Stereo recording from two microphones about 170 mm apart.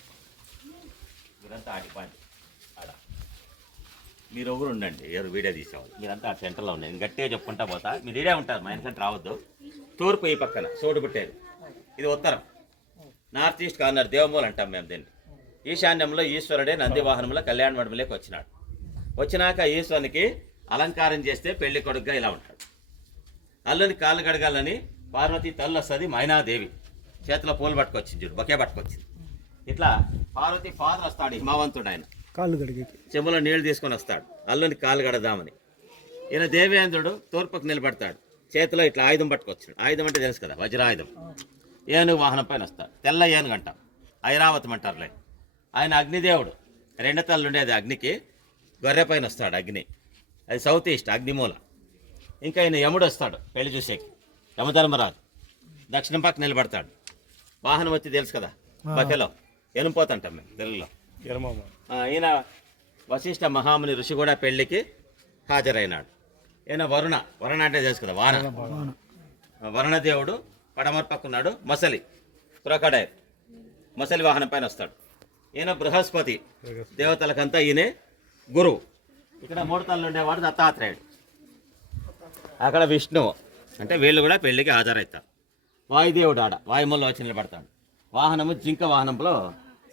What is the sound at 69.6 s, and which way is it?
A man's voice, 70° left (ahead or behind).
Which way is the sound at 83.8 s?
55° right (ahead or behind).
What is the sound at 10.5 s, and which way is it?
Speech, 80° left.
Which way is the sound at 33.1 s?
70° left (ahead or behind).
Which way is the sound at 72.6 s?
65° left (ahead or behind).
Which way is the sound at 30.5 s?
50° left (ahead or behind).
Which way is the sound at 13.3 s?
75° left (ahead or behind).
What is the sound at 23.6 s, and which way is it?
Speech, 75° left (ahead or behind).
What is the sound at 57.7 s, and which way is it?
A man's voice, 50° left (ahead or behind).